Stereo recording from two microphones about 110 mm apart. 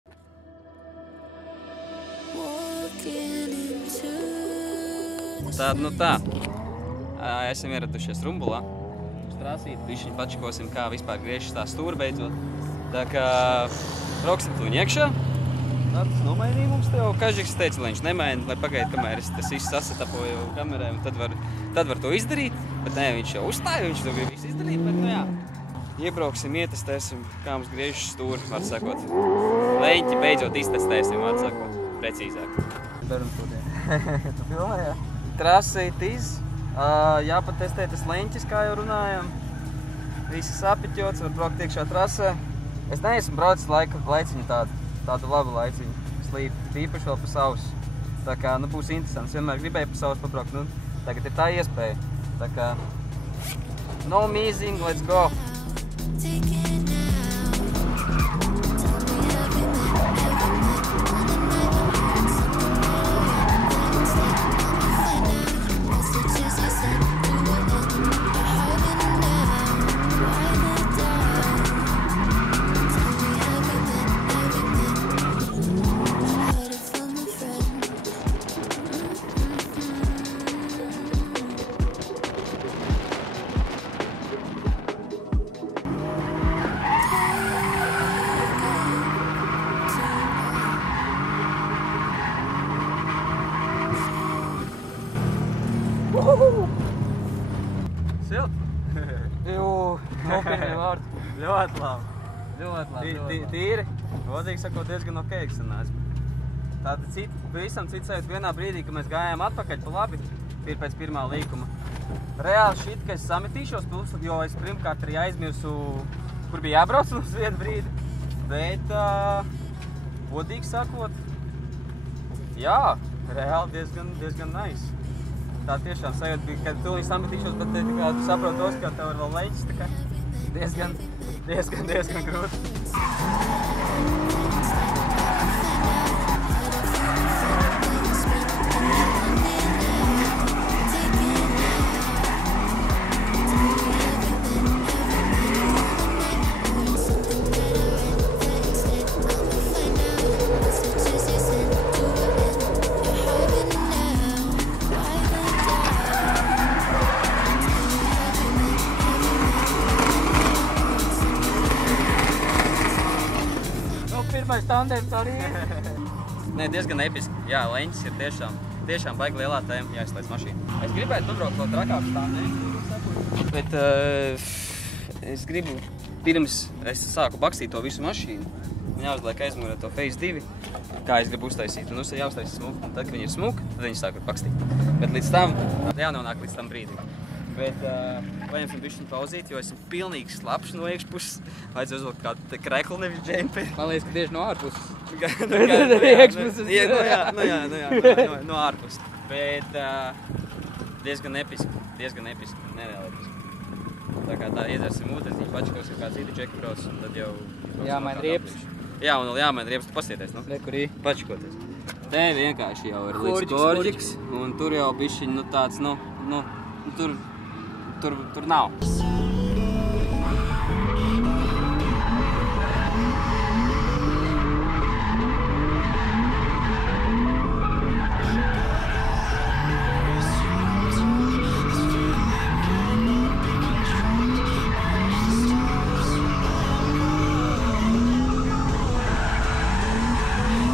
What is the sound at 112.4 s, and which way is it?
Speech, 15° right (ahead or behind).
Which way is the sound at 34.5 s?
10° left (ahead or behind).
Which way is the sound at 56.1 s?
Centre (ahead or behind).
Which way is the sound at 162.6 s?
30° left (ahead or behind).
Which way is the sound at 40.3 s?
5° right (ahead or behind).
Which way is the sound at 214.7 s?
40° right (ahead or behind).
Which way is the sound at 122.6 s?
15° right (ahead or behind).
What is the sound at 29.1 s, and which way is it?
Vehicle, 20° left (ahead or behind).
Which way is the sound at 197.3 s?
Centre (ahead or behind).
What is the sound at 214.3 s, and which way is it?
Speech, 20° right (ahead or behind).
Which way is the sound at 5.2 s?
Centre (ahead or behind).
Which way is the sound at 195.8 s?
10° right (ahead or behind).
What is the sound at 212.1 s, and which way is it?
Speech, 55° right (ahead or behind).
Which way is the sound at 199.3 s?
5° left (ahead or behind).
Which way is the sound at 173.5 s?
10° left (ahead or behind).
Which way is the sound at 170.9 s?
15° left (ahead or behind).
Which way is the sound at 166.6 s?
10° left (ahead or behind).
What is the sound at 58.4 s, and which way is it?
Vehicle, 5° left (ahead or behind).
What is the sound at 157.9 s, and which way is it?
Vehicle, centre (ahead or behind).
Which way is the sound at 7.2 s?
Centre (ahead or behind).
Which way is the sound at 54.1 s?
5° right (ahead or behind).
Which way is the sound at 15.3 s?
50° right (ahead or behind).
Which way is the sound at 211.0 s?
10° right (ahead or behind).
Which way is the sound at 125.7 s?
15° right (ahead or behind).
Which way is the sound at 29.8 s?
Centre (ahead or behind).